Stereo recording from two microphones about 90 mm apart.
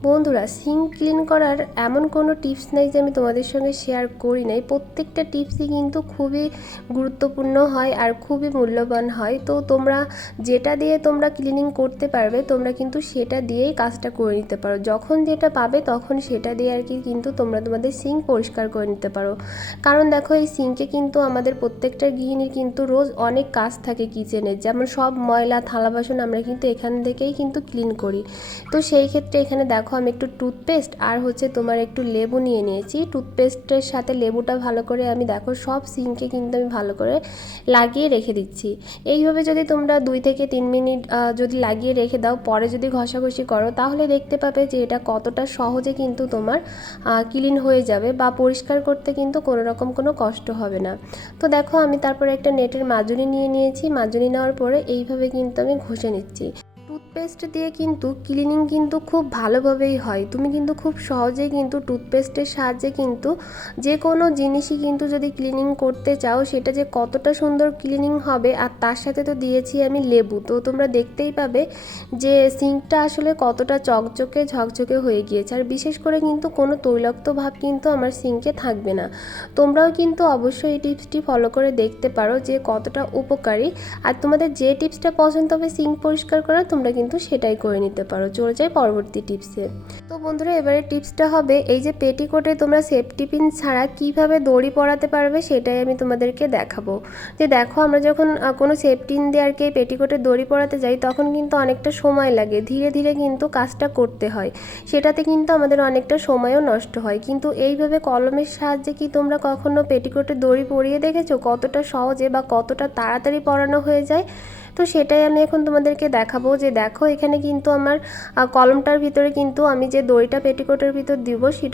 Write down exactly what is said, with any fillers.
বন্ধুরা, sync clean করার এমন কোনো টিপস নেই যে আমি তোমাদের সঙ্গে শেয়ার করি নাই। প্রত্যেকটা টিপসই কিন্তু খুবই গুরুত্বপূর্ণ হয় আর খুবই মূল্যবান হয়। তো তোমরা যেটা দিয়ে তোমরা ক্লিনিং করতে পারবে তোমরা কিন্তু সেটা দিয়েই কাজটা করে নিতে পারো। যখন যেটা পাবে তখন সেটা দিয়ে আর কি কিন্তু তোমরা তোমাদের সিঙ্ক পরিষ্কার করে নিতে পারো। কারণ দেখো, এই সিঙ্কে কিন্তু আমাদের প্রত্যেকটা গৃহিণীর কিন্তু রোজ অনেক কাজ থাকে কিচেনের, যেমন সব ময়লা থালা বাসন আমরা কিন্তু এখান থেকেই কিন্তু ক্লিন করি। তো সেই ক্ষেত্রে এখানে দেখো আমি একটু টুথপেস্ট আর হচ্ছে তোমার একটু লেবু নিয়ে নিয়েছি। টুথপেস্টের সাথে লেবুটা ভালো করে আমি দেখো সব সিঙ্কে কিন্তু আমি ভালো করে লাগিয়ে রেখে দিচ্ছি। এইভাবে যদি তোমরা দুই থেকে তিন মিনিট যদি লাগিয়ে রেখে দাও, পরে যদি ঘষাঘষি করো তাহলে দেখতে পাবে যে এটা কতটা সহজে কিন্তু তোমার ক্লিন হয়ে যাবে বা পরিষ্কার করতে কিন্তু কোনো রকম কোনো কষ্ট হবে না। তো দেখো আমি তারপরে একটা নেটের মাজুনি নিয়ে নিয়েছি। মাজুনি নেওয়ার পরে এইভাবে কিন্তু আমি ঘষে নিচ্ছি। টুথপেস্ট দিয়ে কিন্তু ক্লিনিং কিন্তু খুব ভালোভাবেই হয়। তুমি কিন্তু খুব সহজেই কিন্তু টুথপেস্টের সাহায্যে কিন্তু যে কোনো জিনিসই কিন্তু যদি ক্লিনিং করতে চাও সেটা যে কতটা সুন্দর ক্লিনিং হবে। আর তার সাথে তো দিয়েছি আমি লেবু, তো তোমরা দেখতেই পাবে যে সিঙ্কটা আসলে কতটা চকচকে ঝকঝকে হয়ে গিয়েছে। আর বিশেষ করে কিন্তু কোনো তৈলাক্ত ভাব কিন্তু আমার সিঙ্কে থাকবে না। তোমরাও কিন্তু অবশ্যই এই টিপসটি ফলো করে দেখতে পারো যে কতটা উপকারী। আর তোমাদের যে টিপসটা পছন্দ হবে সিঙ্ক পরিষ্কার করা তোমরা কিন্তু সেটাই করে নিতে পারো। চলে যাই পরবর্তী টিপসে। তো বন্ধুরা, এবারে টিপসটা হবে এই যে পেটিকোটে তোমরা সেফটি পিন ছাড়া কিভাবে দড়ি পরাতে পারবে সেটাই আমি তোমাদেরকে দেখাবো। যে দেখো, আমরা যখন কোনো সেফটি পিন দিয়ে আর কি পেটিকোটে দড়ি পরাতে যাই তখন কিন্তু অনেকটা সময় লাগে, ধীরে ধীরে কিন্তু কাজটা করতে হয়, সেটাতে কিন্তু আমাদের অনেকটা সময়ও নষ্ট হয়। কিন্তু এইভাবে কলমের সাহায্যে কি তোমরা কখনো পেটিকোটে দড়ি পরিয়ে দেখেছো কতটা সহজে বা কতটা তাড়াতাড়ি পরানো হয়ে যায়? তো সেটাই আমি এখন তোমাদেরকে দেখাবো। যে দেখো, এখানে কিন্তু আমার কলমটার ভিতরে কিন্তু আমি যে দড়িটা পেটিকোটের ভিতর দিব সেটা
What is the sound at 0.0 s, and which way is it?
A woman's voice, 45° left (ahead or behind).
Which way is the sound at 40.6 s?
45° left (ahead or behind).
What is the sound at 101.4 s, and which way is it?
A woman's voice, 30° left (ahead or behind).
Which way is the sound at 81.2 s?
45° left (ahead or behind).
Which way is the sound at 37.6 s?
60° left (ahead or behind).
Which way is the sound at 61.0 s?
35° left (ahead or behind).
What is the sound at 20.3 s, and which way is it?
A woman's voice, 45° left (ahead or behind).